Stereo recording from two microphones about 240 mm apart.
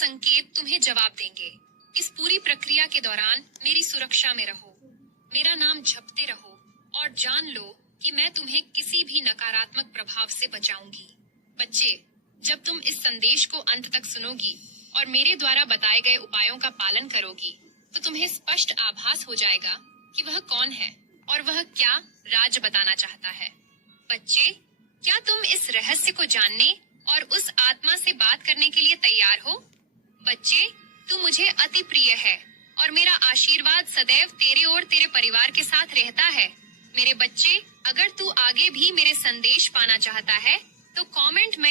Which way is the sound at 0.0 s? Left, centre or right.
Right.